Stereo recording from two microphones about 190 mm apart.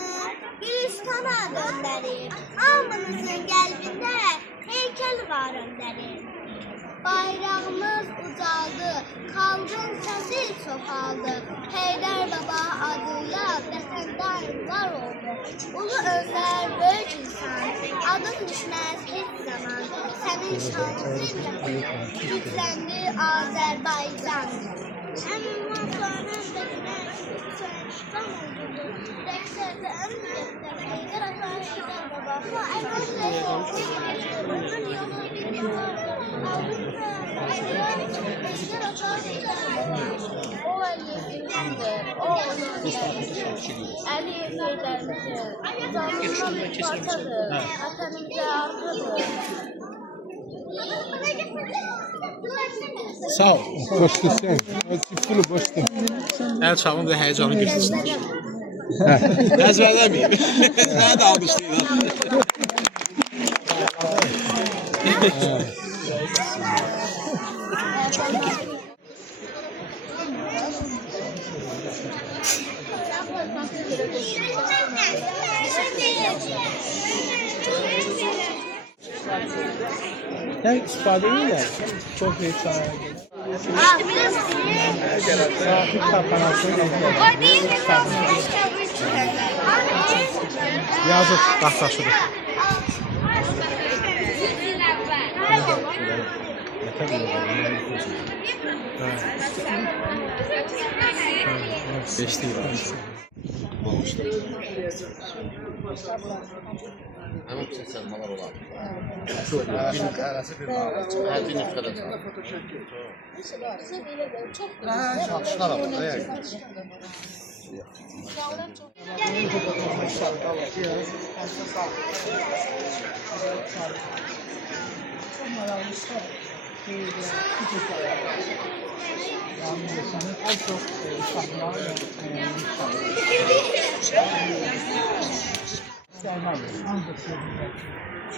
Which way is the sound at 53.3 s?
65° left (ahead or behind).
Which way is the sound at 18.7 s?
Centre (ahead or behind).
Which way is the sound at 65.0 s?
50° left (ahead or behind).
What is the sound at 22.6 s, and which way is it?
Speech, 5° right (ahead or behind).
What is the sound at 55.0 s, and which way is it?
Speech, 60° left (ahead or behind).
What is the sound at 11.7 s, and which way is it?
A child's voice, centre (ahead or behind).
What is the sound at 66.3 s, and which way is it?
Music, 15° left (ahead or behind).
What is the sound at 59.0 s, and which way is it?
Speech, 60° left (ahead or behind).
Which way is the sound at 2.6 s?
10° left (ahead or behind).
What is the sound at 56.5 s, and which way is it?
Speech, 25° left (ahead or behind).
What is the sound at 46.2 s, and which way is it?
Speech, 65° left (ahead or behind).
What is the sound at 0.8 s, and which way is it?
Children playing, 10° left (ahead or behind).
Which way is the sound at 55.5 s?
40° left (ahead or behind).